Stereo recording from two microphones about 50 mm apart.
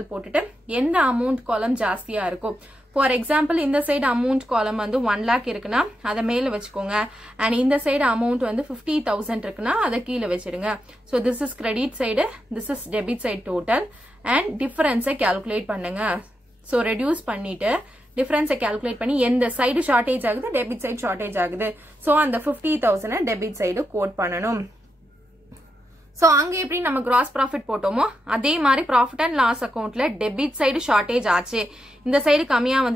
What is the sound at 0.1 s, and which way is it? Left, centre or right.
A woman's voice, right.